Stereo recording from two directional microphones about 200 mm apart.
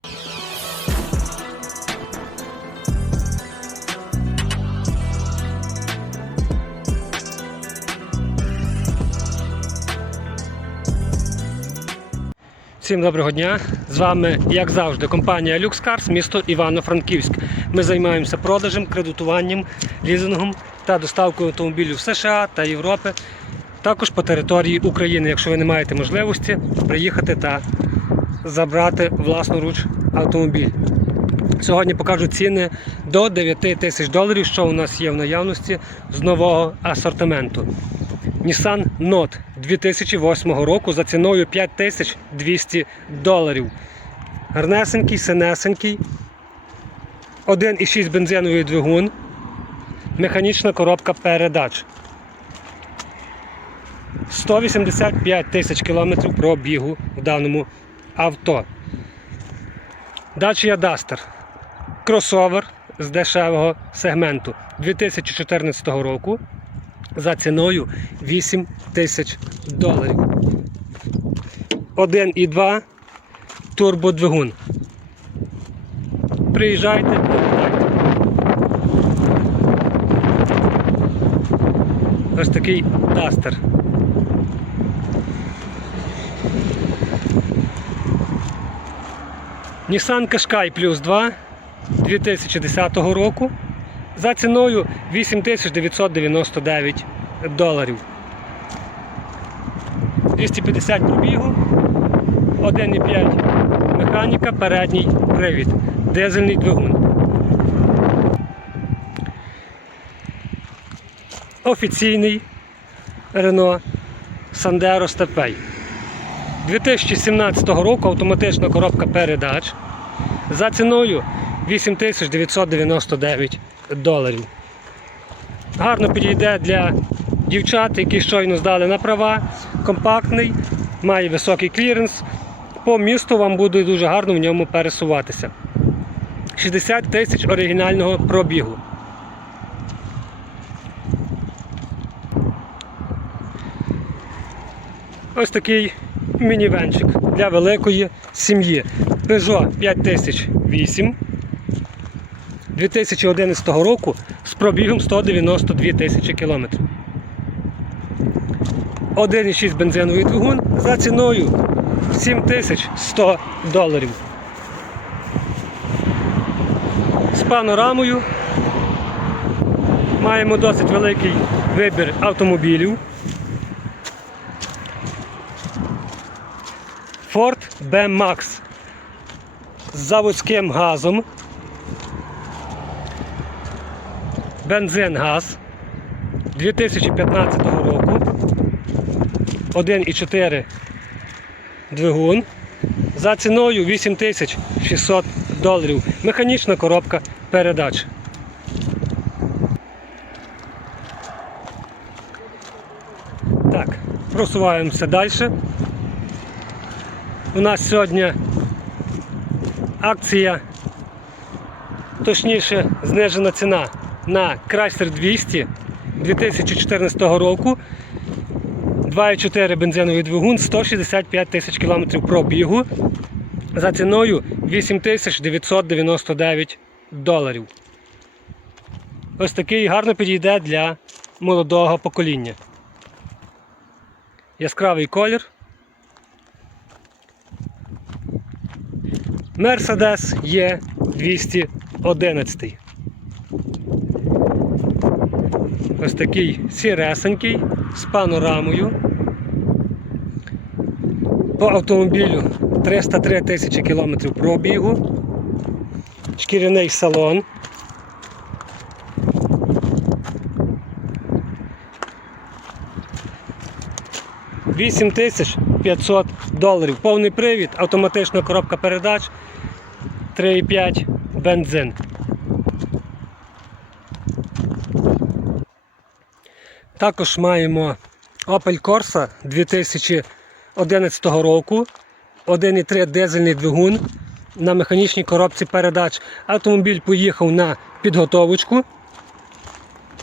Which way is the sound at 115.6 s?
50° right (ahead or behind).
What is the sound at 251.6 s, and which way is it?
Speech, 20° right (ahead or behind).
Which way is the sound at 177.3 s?
5° right (ahead or behind).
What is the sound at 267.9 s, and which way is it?
Speech, 10° right (ahead or behind).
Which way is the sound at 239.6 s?
10° right (ahead or behind).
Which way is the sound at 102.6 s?
5° right (ahead or behind).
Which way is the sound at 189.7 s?
5° right (ahead or behind).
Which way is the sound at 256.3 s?
20° right (ahead or behind).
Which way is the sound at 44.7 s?
15° right (ahead or behind).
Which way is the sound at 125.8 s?
5° right (ahead or behind).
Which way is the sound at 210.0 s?
10° right (ahead or behind).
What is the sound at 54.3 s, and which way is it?
Speech, 10° right (ahead or behind).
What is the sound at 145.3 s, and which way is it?
Speech, 10° right (ahead or behind).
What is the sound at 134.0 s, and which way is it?
Speech, 5° right (ahead or behind).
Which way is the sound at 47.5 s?
15° right (ahead or behind).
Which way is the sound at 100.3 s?
Centre (ahead or behind).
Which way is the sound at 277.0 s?
10° right (ahead or behind).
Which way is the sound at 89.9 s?
5° right (ahead or behind).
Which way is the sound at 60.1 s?
5° right (ahead or behind).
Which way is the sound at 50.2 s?
5° right (ahead or behind).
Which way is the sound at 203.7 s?
10° right (ahead or behind).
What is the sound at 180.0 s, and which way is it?
Speech, 15° right (ahead or behind).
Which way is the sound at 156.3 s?
10° right (ahead or behind).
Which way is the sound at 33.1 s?
30° right (ahead or behind).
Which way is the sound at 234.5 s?
5° right (ahead or behind).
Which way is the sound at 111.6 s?
10° right (ahead or behind).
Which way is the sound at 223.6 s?
5° right (ahead or behind).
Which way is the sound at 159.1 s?
10° right (ahead or behind).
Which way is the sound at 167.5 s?
5° right (ahead or behind).